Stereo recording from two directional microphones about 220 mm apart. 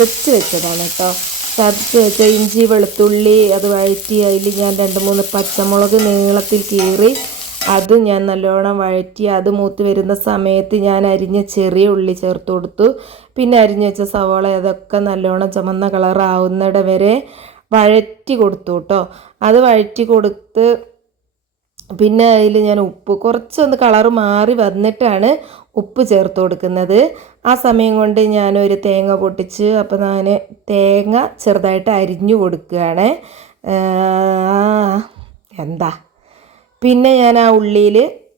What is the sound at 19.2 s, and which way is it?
Speech, 30° right (ahead or behind).